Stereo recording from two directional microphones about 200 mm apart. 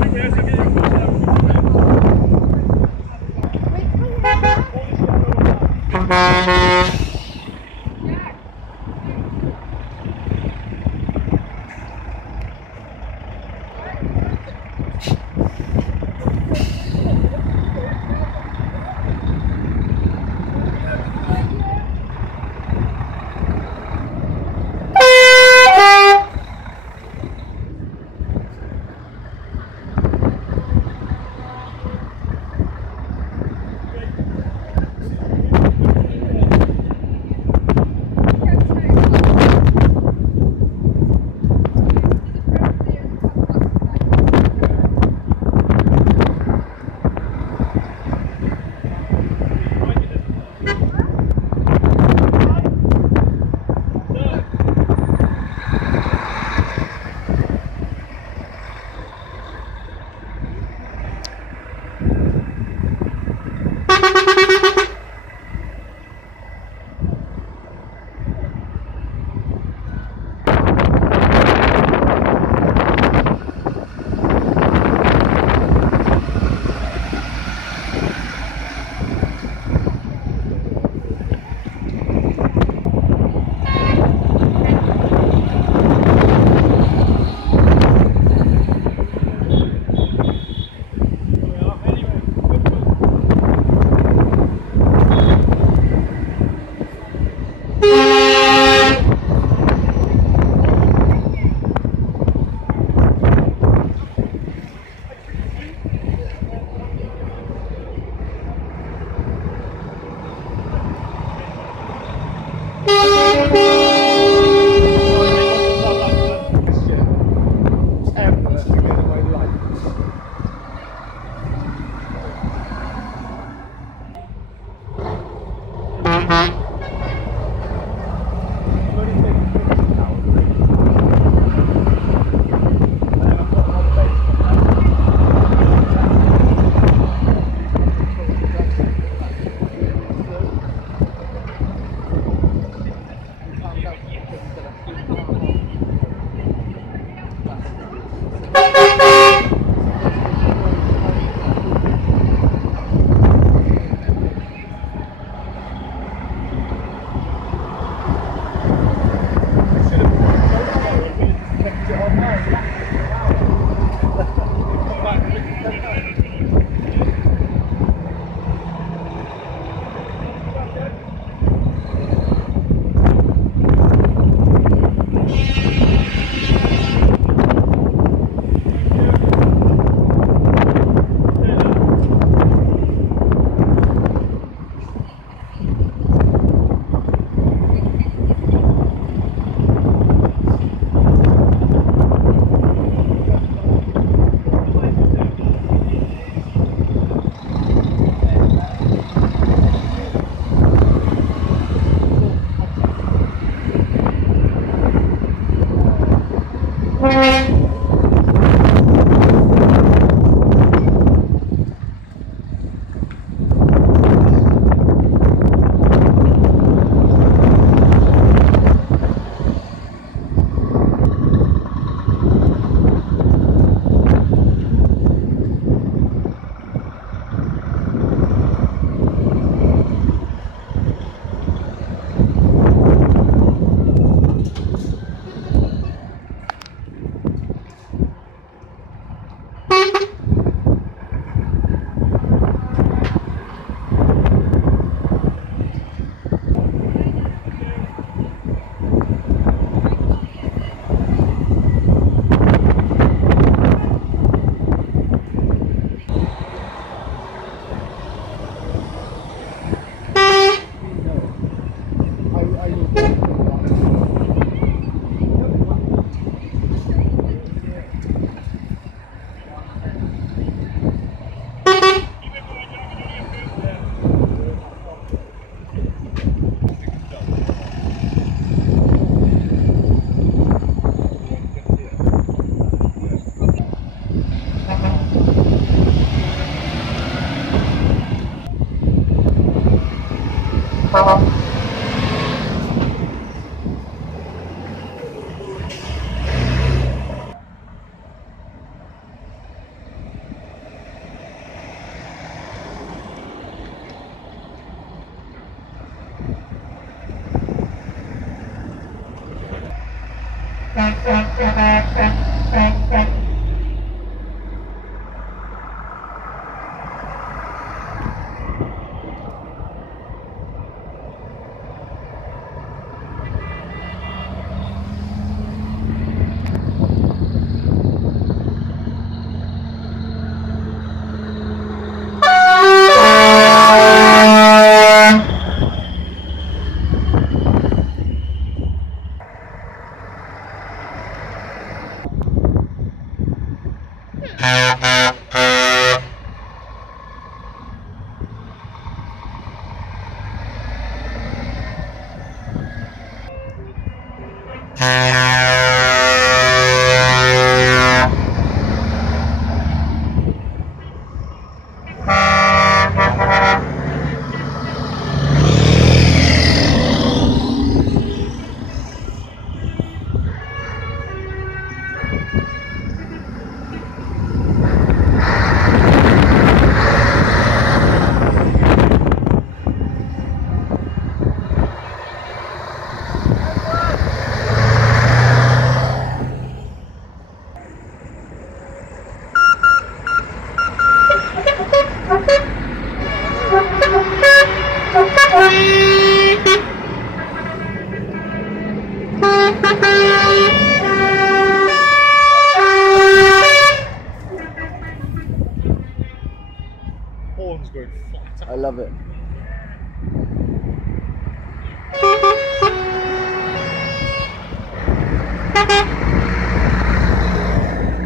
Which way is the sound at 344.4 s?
5° left (ahead or behind).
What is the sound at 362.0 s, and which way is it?
Toot, 10° left (ahead or behind).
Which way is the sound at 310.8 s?
50° left (ahead or behind).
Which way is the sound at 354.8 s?
10° left (ahead or behind).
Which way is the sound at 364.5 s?
10° left (ahead or behind).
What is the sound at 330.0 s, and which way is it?
Vehicle, centre (ahead or behind).